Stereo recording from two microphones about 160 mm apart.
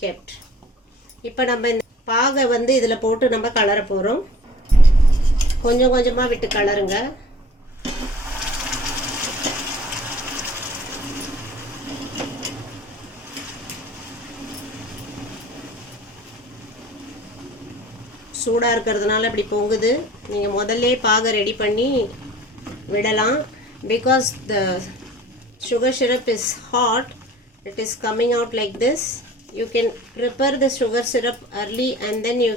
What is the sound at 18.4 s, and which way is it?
A woman's voice, 90° left.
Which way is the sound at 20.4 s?
85° left.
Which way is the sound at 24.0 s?
90° left.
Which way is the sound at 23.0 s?
75° left (ahead or behind).